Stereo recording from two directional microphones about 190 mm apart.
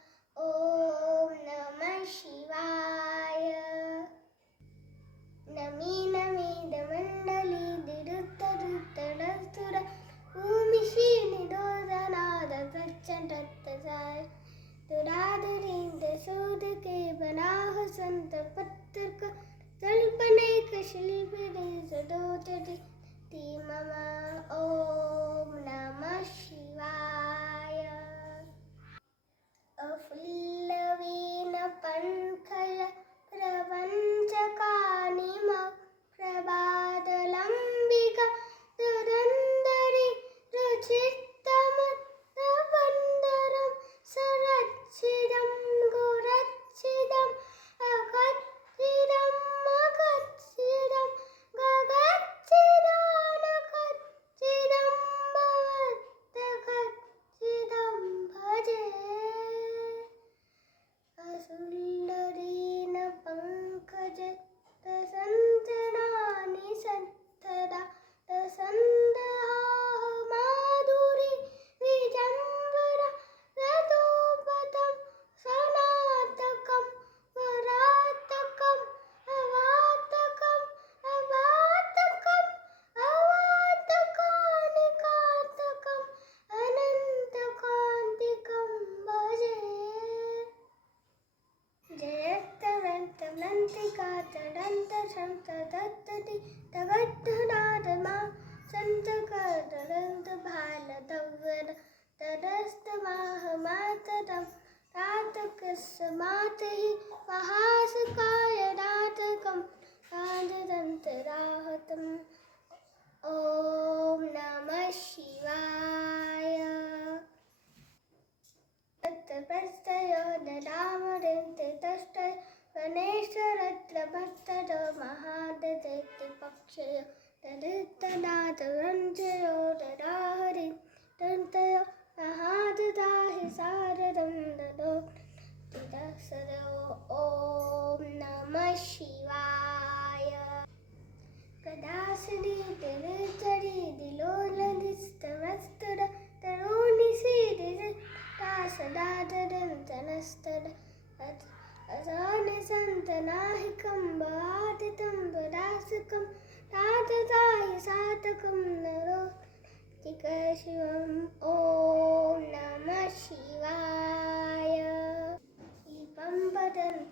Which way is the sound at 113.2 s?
35° right (ahead or behind).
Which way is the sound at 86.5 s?
15° right (ahead or behind).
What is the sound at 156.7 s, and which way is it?
Child singing, 40° right (ahead or behind).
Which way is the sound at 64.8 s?
15° right (ahead or behind).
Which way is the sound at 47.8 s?
15° right (ahead or behind).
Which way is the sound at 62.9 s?
15° right (ahead or behind).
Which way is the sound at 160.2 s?
40° right (ahead or behind).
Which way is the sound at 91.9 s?
10° right (ahead or behind).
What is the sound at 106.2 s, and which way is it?
Child singing, 15° right (ahead or behind).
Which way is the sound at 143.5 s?
15° right (ahead or behind).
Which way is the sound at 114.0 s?
35° right (ahead or behind).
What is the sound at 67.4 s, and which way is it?
Child singing, 15° right (ahead or behind).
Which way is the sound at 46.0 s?
15° right (ahead or behind).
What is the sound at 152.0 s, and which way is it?
Child singing, 25° right (ahead or behind).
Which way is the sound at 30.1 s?
15° right (ahead or behind).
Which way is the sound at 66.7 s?
10° right (ahead or behind).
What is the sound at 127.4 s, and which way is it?
Child singing, 35° right (ahead or behind).